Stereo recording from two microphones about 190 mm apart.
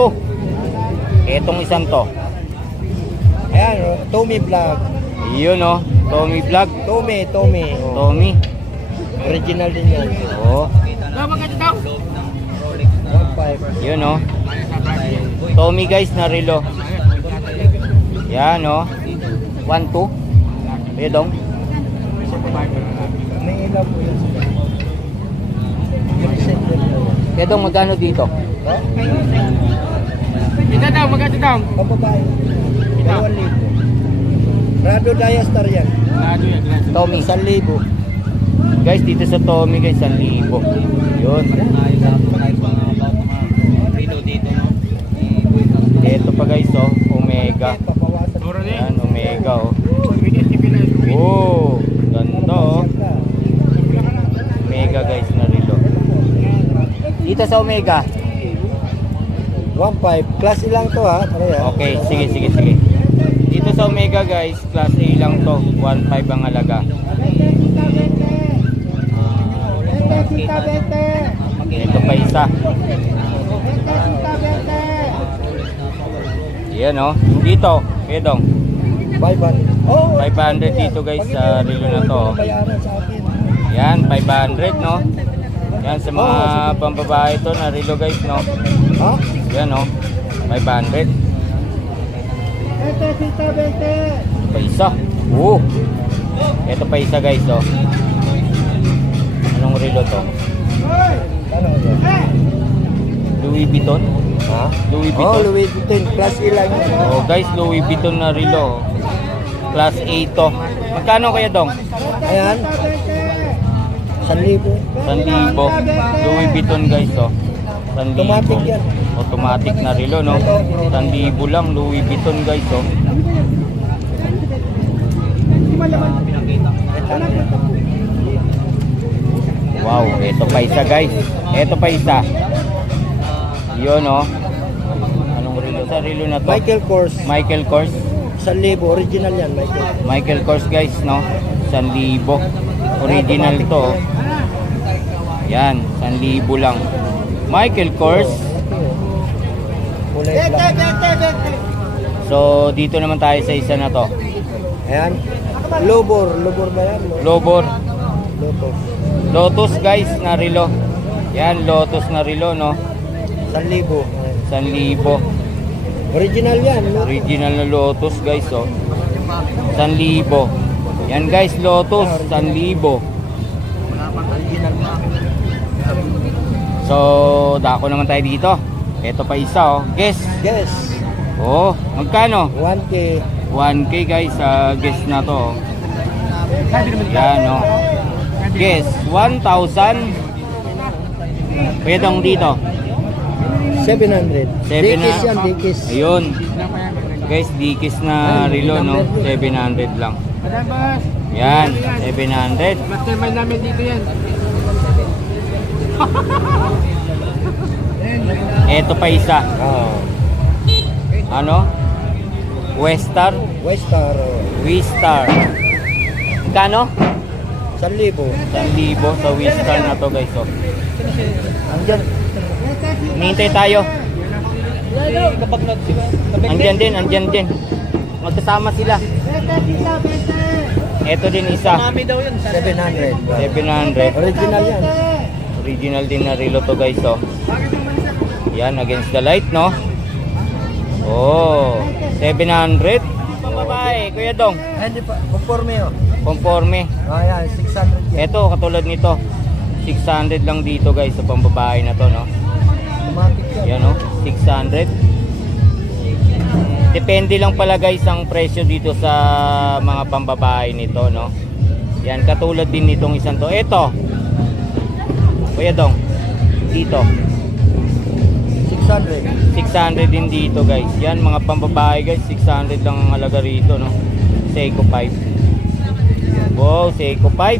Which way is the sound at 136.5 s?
40° left (ahead or behind).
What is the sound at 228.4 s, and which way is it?
Speech, 15° right (ahead or behind).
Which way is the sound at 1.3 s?
10° left (ahead or behind).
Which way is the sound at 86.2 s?
Centre (ahead or behind).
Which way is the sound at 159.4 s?
5° left (ahead or behind).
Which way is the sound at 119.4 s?
Centre (ahead or behind).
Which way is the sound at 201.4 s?
Centre (ahead or behind).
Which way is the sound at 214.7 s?
Centre (ahead or behind).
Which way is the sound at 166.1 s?
35° left (ahead or behind).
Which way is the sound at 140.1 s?
10° left (ahead or behind).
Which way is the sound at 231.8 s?
40° right (ahead or behind).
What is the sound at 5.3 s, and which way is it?
Speech, 10° left (ahead or behind).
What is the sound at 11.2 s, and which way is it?
Vehicle, 5° left (ahead or behind).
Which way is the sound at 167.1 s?
Centre (ahead or behind).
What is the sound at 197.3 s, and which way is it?
Speech, centre (ahead or behind).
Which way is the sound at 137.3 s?
5° left (ahead or behind).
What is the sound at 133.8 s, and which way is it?
Speech, 10° left (ahead or behind).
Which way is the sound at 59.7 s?
35° left (ahead or behind).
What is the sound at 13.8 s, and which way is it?
Speech, 5° left (ahead or behind).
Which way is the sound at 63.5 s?
5° left (ahead or behind).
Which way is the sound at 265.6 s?
5° left (ahead or behind).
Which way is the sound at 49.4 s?
10° left (ahead or behind).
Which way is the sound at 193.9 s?
30° left (ahead or behind).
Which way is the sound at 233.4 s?
5° left (ahead or behind).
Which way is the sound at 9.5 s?
35° left (ahead or behind).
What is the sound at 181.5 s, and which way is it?
Speech, 5° left (ahead or behind).